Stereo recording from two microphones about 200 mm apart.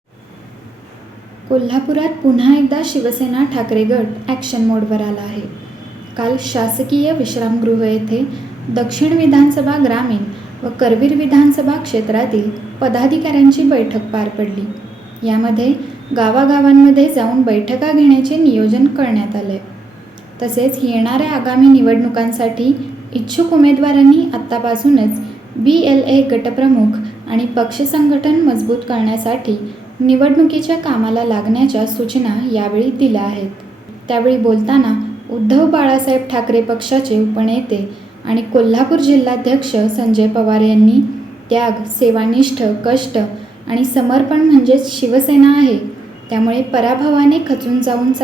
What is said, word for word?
कोल्हापुरात पुन्हा एकदा शिवसेना ठाकरे गट ॲक्शन मोडवर आला आहे. काल शासकीय विश्रामगृह येथे दक्षिण विधानसभा ग्रामीण व करवीर विधानसभा क्षेत्रातील पदाधिकाऱ्यांची बैठक पार पडली. यामध्ये गावागावांमध्ये जाऊन बैठका घेण्याचे नियोजन करण्यात आले. तसेच येणाऱ्या आगामी निवडणुकांसाठी इच्छुक उमेदवारांनी आत्तापासूनच बी एल ए गटप्रमुख आणि पक्ष संघटन मजबूत करण्यासाठी निवडणुकीच्या कामाला लागण्याच्या सूचना यावेळी दिल्या आहेत. त्यावेळी बोलताना उद्धव बाळासाहेब ठाकरे पक्षाचे उपनेते आणि कोल्हापूर जिल्हाध्यक्ष संजय पवार यांनी त्याग, सेवानिष्ठ, कष्ट आणि समर्पण म्हणजेच शिवसेना आहे, त्यामुळे पराभवाने खचून जाऊन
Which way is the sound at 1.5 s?
25° right (ahead or behind).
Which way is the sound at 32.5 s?
25° right (ahead or behind).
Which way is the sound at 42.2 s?
25° right (ahead or behind).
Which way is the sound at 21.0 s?
25° right (ahead or behind).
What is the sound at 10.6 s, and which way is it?
A woman's voice, 20° right (ahead or behind).